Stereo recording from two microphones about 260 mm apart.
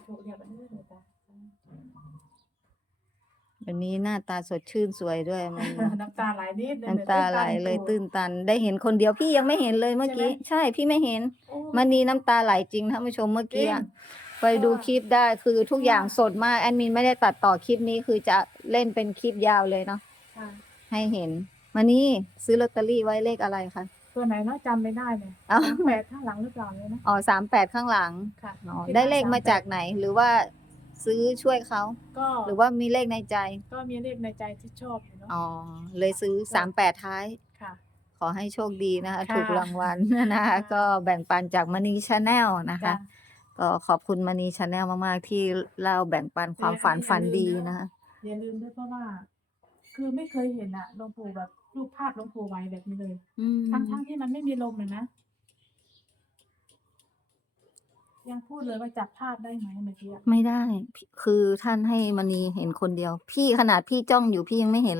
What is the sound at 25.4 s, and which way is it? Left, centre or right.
Speech, centre.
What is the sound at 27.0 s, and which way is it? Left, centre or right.
Speech, centre.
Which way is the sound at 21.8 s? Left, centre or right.
Centre.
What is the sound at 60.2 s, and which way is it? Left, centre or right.
A woman's voice, centre.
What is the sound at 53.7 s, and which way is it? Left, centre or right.
Speech, centre.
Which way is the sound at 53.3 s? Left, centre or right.
Centre.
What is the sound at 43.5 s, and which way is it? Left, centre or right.
A woman's voice, centre.